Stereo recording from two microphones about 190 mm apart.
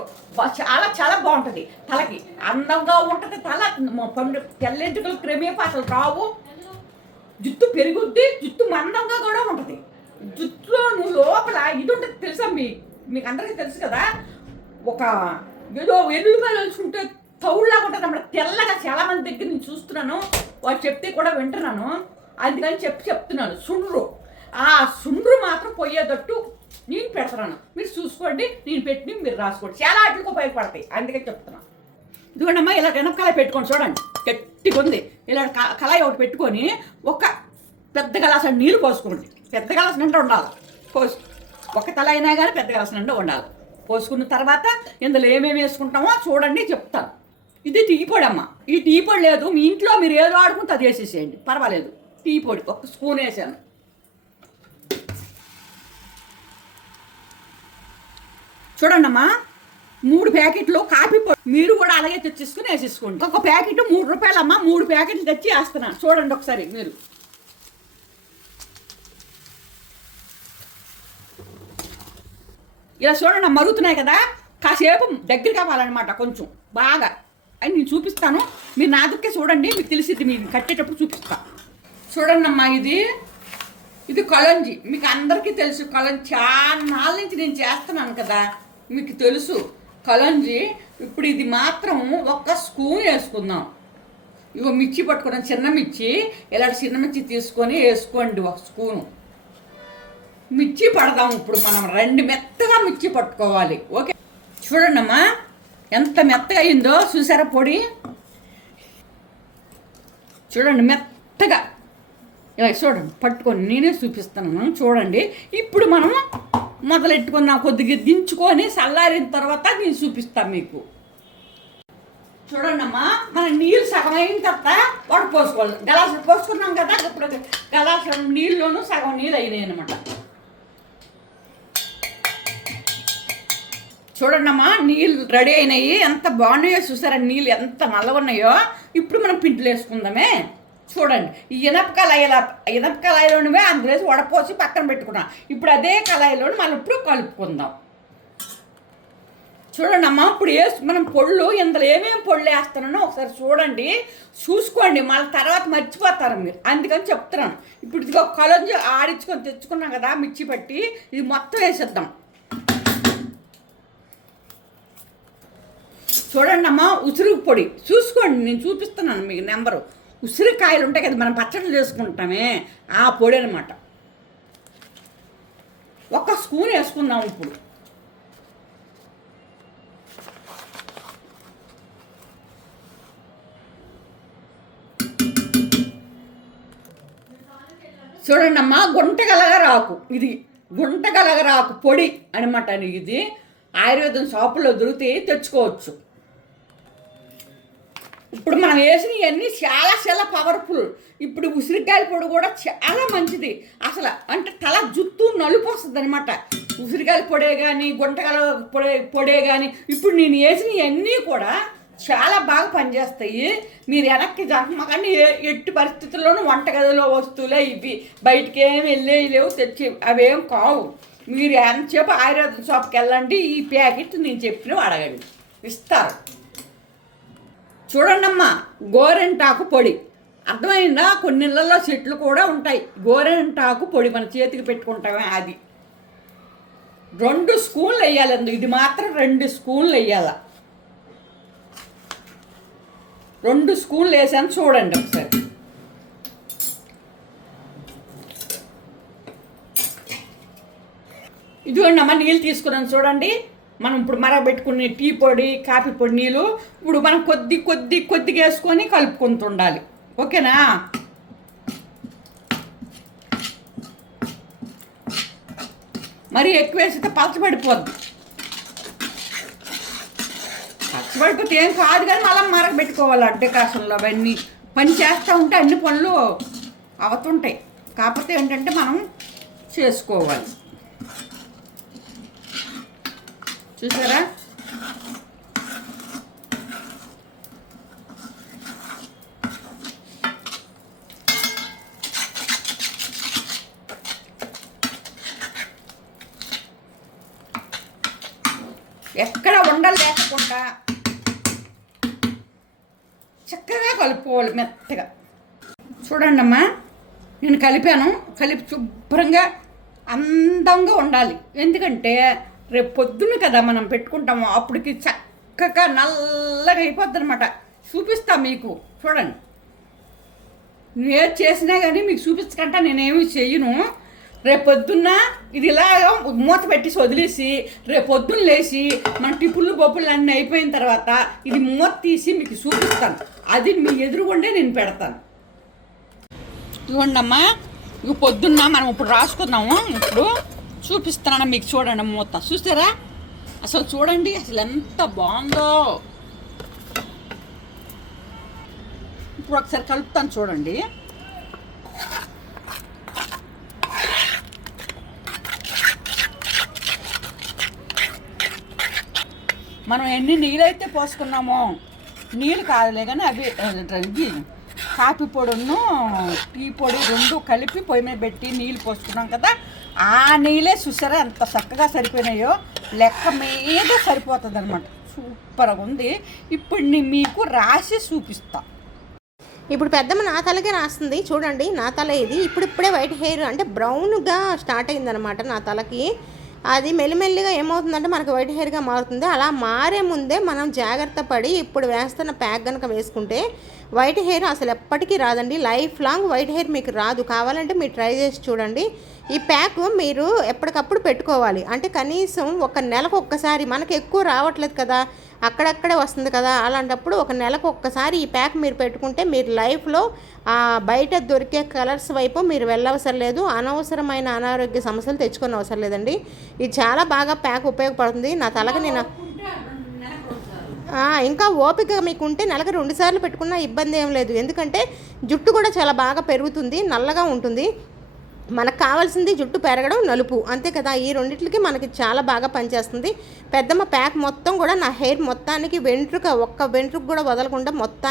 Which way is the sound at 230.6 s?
45° right (ahead or behind).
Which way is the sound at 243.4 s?
40° right (ahead or behind).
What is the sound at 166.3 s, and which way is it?
A woman's voice, 40° right (ahead or behind).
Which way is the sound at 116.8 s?
40° right (ahead or behind).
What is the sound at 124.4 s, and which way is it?
Speech, 40° right (ahead or behind).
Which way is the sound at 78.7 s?
40° right (ahead or behind).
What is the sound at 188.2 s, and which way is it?
A woman's voice, 45° right (ahead or behind).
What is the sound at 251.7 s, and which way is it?
A woman's voice, 40° right (ahead or behind).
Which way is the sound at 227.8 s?
45° right (ahead or behind).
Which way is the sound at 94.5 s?
55° right (ahead or behind).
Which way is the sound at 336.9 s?
40° left (ahead or behind).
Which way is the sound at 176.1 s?
45° right (ahead or behind).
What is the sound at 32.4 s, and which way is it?
Speech, 35° right (ahead or behind).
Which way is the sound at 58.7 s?
50° right (ahead or behind).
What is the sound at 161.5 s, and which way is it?
A woman's voice, 55° right (ahead or behind).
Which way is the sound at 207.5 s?
40° right (ahead or behind).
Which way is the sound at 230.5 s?
45° right (ahead or behind).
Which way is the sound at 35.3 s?
35° right (ahead or behind).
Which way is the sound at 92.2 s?
55° right (ahead or behind).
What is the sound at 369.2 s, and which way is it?
Speech, 40° left (ahead or behind).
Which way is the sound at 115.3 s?
45° right (ahead or behind).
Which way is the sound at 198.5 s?
45° right (ahead or behind).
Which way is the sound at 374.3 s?
45° left (ahead or behind).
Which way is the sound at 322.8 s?
50° right (ahead or behind).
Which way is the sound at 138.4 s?
50° right (ahead or behind).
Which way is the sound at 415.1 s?
Centre (ahead or behind).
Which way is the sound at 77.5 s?
35° right (ahead or behind).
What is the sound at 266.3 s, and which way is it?
A woman's voice, 45° right (ahead or behind).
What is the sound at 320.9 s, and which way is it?
A woman's voice, 50° right (ahead or behind).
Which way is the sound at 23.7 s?
5° left (ahead or behind).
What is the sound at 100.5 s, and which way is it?
A woman's voice, 60° right (ahead or behind).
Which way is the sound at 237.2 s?
45° right (ahead or behind).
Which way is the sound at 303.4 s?
45° right (ahead or behind).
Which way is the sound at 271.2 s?
45° right (ahead or behind).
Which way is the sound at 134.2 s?
45° right (ahead or behind).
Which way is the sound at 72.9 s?
35° right (ahead or behind).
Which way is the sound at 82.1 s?
55° right (ahead or behind).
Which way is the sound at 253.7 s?
40° right (ahead or behind).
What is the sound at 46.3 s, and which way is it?
Speech, 40° right (ahead or behind).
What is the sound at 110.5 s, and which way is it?
A woman's voice, 45° right (ahead or behind).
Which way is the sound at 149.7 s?
45° right (ahead or behind).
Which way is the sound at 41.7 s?
30° right (ahead or behind).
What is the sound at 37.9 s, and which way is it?
Speech, 40° right (ahead or behind).